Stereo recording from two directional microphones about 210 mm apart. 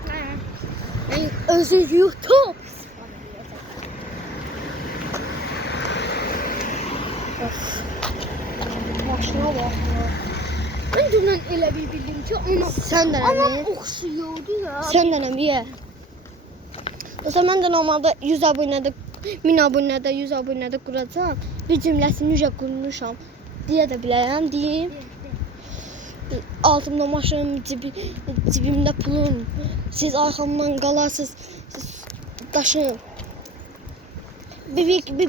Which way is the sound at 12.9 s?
20° right (ahead or behind).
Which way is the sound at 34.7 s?
30° right (ahead or behind).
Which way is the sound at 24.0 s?
25° right (ahead or behind).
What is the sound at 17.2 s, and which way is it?
A child's voice, 25° right (ahead or behind).